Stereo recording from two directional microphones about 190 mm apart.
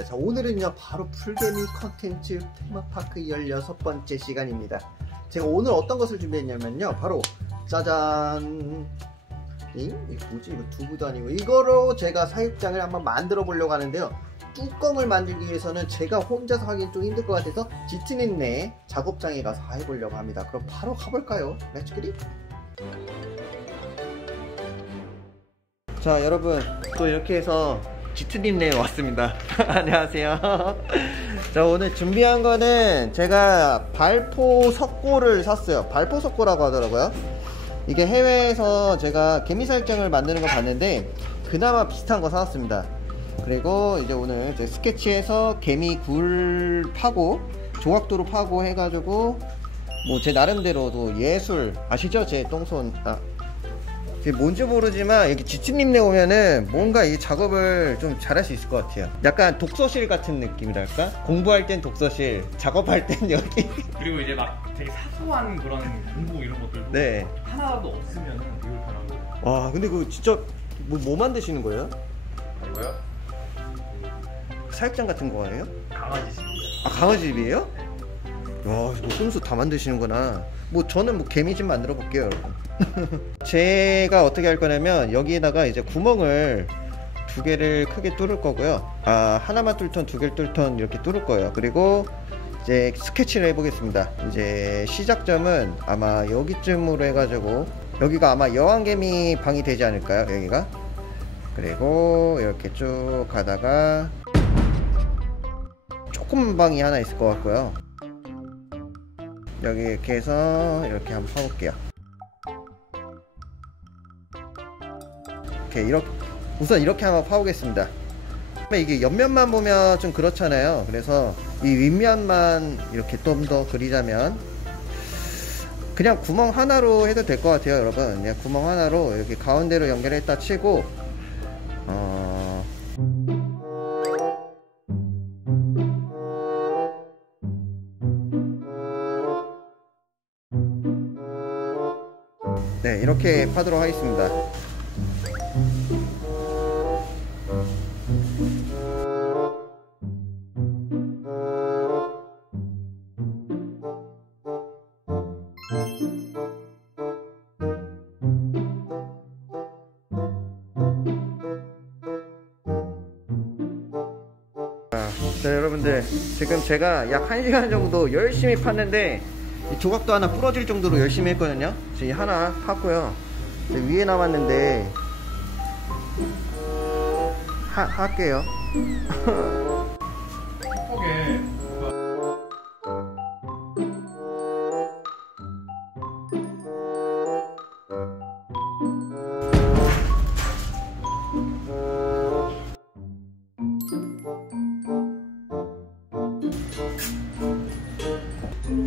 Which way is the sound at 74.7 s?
50° left (ahead or behind).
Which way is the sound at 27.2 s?
15° left (ahead or behind).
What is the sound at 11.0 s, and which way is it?
Speech, 20° right (ahead or behind).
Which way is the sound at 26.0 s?
35° left (ahead or behind).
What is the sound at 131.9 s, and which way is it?
Vehicle, 50° left (ahead or behind).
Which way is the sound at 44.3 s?
25° left (ahead or behind).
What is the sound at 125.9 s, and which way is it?
Speech, 50° left (ahead or behind).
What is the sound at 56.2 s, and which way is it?
Speech, 60° left (ahead or behind).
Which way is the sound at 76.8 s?
45° left (ahead or behind).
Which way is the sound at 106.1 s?
45° left (ahead or behind).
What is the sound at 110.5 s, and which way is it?
Music, 50° left (ahead or behind).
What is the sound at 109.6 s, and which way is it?
Speech, 50° left (ahead or behind).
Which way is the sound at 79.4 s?
55° left (ahead or behind).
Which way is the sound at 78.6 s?
40° left (ahead or behind).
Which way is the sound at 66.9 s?
50° left (ahead or behind).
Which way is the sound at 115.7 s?
50° left (ahead or behind).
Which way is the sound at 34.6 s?
15° left (ahead or behind).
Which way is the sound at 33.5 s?
20° left (ahead or behind).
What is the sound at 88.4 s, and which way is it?
Speech, 40° left (ahead or behind).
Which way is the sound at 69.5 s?
40° left (ahead or behind).